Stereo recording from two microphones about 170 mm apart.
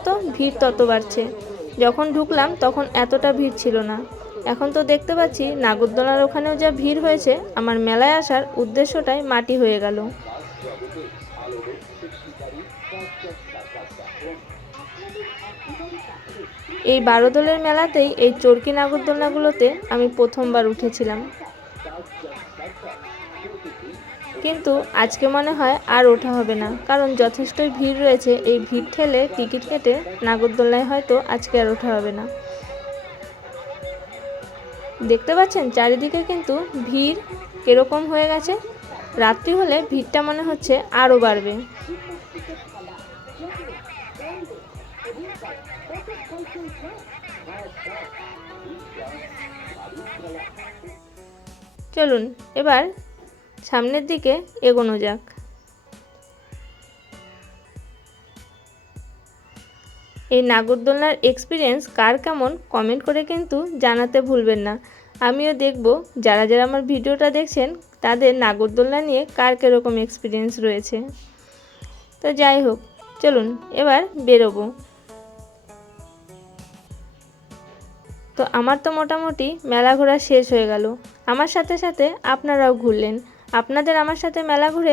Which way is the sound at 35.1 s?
15° left (ahead or behind).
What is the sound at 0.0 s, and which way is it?
A woman's voice, 15° left (ahead or behind).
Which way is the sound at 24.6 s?
15° left (ahead or behind).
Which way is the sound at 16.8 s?
15° left (ahead or behind).